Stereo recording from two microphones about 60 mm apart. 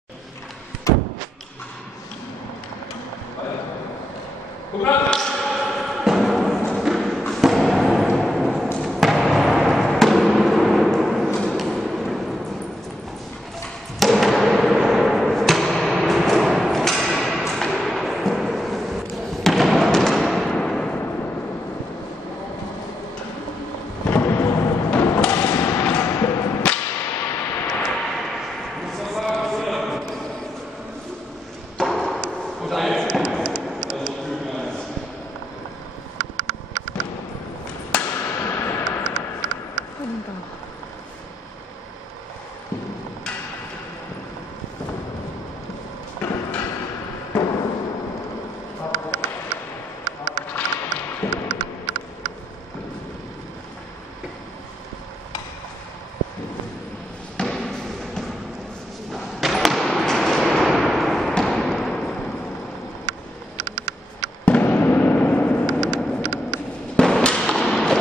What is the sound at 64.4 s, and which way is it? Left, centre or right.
Fireworks, left.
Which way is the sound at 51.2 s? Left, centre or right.
Left.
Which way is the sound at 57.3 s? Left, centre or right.
Centre.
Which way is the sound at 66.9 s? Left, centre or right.
Centre.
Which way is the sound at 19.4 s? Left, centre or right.
Centre.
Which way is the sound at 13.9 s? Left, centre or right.
Centre.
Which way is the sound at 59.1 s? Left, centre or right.
Centre.